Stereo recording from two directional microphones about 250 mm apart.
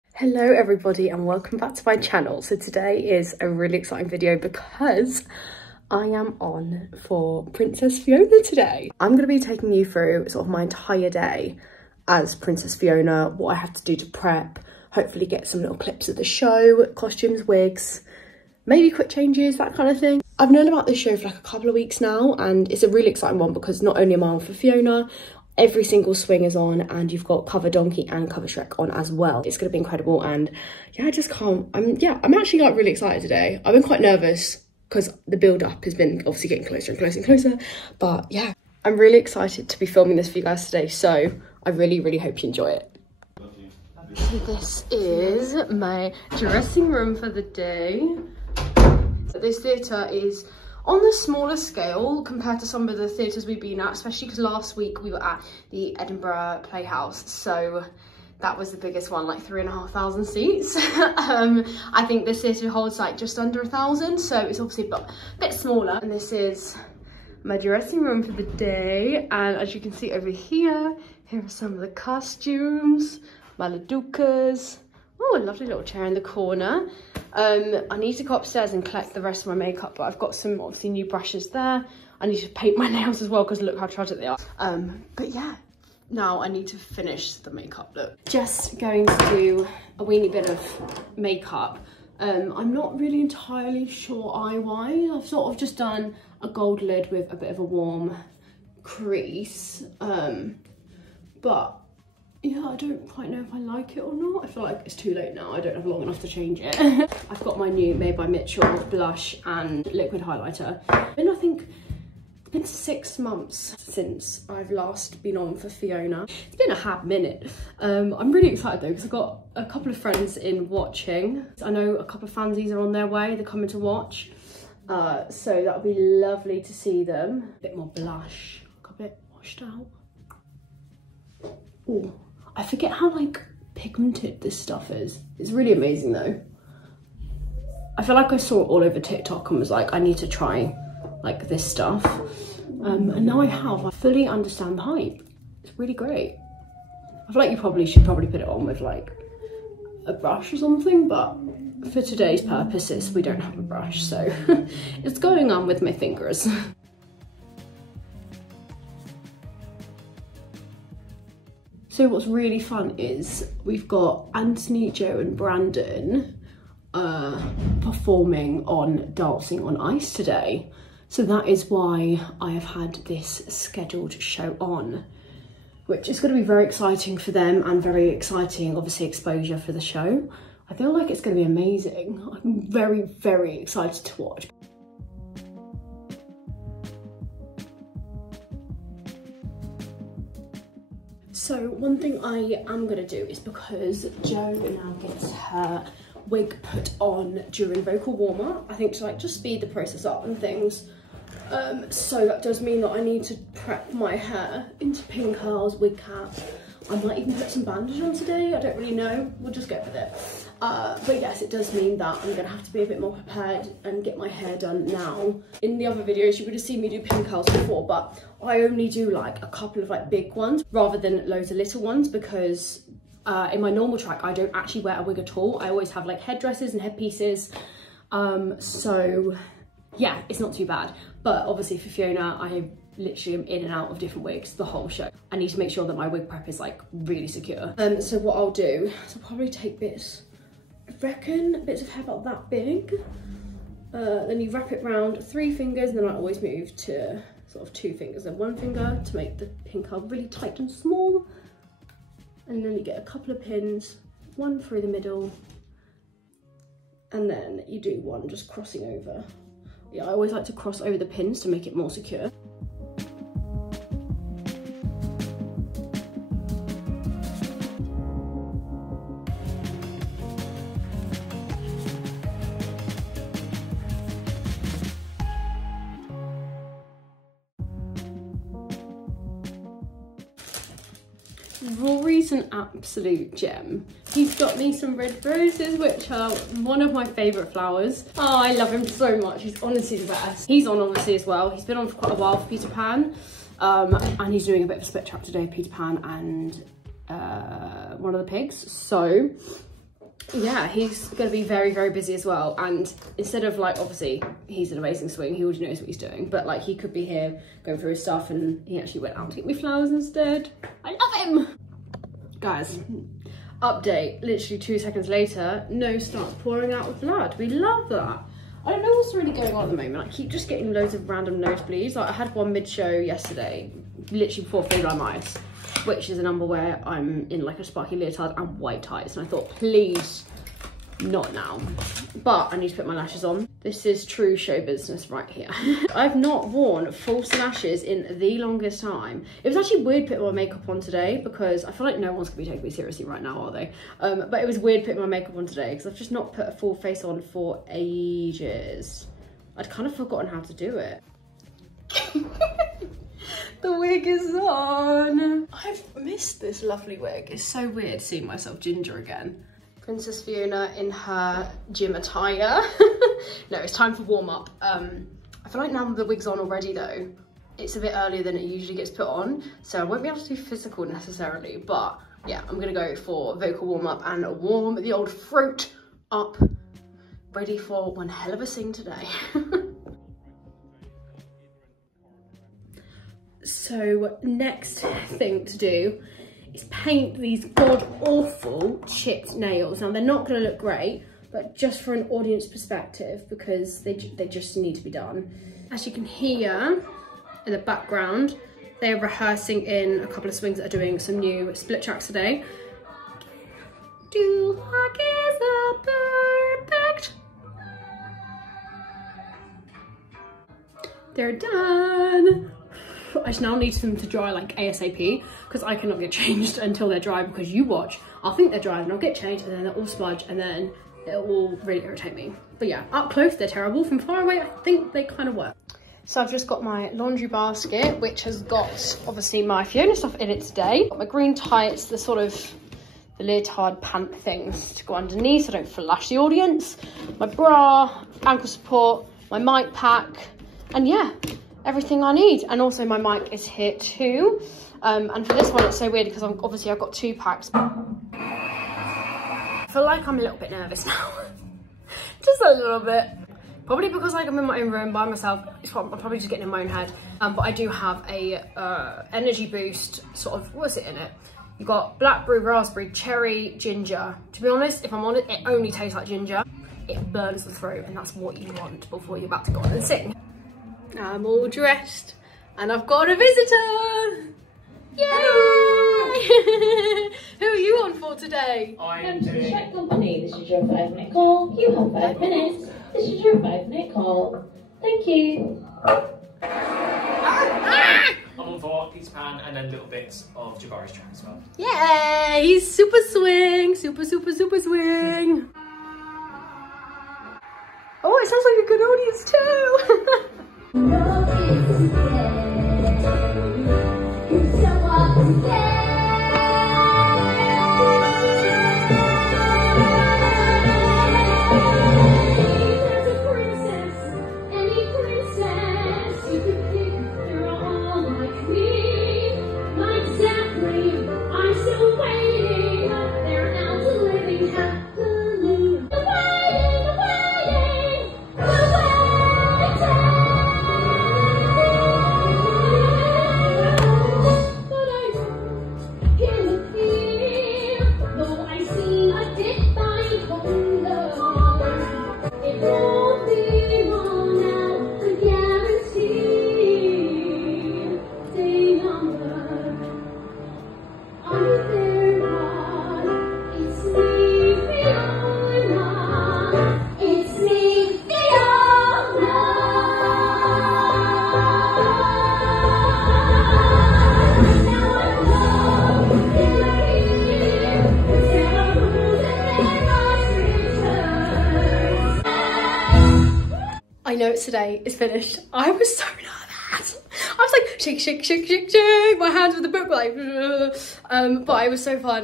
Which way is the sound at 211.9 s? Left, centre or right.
Centre.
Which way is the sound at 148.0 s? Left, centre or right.
Centre.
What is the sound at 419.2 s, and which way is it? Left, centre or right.
Speech, centre.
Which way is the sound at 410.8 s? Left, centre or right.
Centre.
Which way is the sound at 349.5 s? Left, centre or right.
Centre.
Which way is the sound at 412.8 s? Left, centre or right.
Centre.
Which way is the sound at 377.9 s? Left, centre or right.
Centre.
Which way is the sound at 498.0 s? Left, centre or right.
Centre.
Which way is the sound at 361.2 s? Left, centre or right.
Centre.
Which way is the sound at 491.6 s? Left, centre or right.
Centre.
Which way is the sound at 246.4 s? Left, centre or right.
Centre.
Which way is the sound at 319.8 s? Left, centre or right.
Centre.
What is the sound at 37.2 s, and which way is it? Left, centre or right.
A woman's voice, centre.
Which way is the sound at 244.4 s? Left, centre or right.
Right.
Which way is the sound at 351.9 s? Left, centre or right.
Centre.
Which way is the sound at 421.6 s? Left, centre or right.
Centre.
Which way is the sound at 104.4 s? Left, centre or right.
Centre.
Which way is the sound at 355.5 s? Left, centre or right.
Centre.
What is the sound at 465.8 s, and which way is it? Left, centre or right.
A woman's voice, centre.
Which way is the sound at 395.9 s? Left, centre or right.
Centre.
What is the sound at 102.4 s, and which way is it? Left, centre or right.
Speech, centre.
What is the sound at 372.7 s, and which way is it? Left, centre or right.
Speech, centre.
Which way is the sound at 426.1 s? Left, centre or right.
Centre.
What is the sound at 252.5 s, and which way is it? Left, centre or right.
Speech, centre.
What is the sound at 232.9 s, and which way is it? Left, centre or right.
Speech, centre.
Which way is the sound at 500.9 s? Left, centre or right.
Centre.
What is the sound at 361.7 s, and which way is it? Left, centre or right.
A woman's voice, centre.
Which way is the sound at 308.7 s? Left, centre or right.
Centre.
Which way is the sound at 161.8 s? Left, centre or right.
Centre.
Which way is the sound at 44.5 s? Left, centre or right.
Centre.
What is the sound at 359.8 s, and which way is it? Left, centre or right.
A woman's voice, centre.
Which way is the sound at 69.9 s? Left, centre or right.
Centre.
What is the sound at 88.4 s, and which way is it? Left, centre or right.
A woman's voice, centre.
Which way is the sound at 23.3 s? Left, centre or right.
Centre.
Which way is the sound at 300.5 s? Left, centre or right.
Centre.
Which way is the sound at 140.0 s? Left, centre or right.
Centre.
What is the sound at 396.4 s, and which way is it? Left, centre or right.
Speech, centre.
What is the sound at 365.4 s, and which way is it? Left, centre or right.
A woman's voice, centre.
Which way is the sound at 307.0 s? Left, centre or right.
Right.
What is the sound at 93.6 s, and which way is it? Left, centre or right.
Speech, right.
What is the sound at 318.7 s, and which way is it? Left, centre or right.
A woman's voice, left.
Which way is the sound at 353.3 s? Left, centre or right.
Centre.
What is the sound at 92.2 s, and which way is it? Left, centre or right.
A woman's voice, centre.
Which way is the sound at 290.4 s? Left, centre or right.
Centre.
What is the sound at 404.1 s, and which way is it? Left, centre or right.
Child singing, centre.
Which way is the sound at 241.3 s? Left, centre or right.
Centre.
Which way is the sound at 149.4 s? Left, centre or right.
Centre.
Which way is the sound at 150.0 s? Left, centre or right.
Centre.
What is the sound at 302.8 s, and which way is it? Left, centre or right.
Speech, centre.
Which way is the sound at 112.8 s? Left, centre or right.
Centre.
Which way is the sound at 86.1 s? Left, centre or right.
Left.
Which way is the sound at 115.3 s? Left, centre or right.
Centre.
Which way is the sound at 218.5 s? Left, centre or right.
Centre.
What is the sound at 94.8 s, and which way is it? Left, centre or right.
Speech, centre.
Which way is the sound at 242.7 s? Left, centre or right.
Centre.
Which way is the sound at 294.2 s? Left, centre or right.
Centre.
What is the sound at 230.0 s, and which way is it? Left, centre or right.
Speech, centre.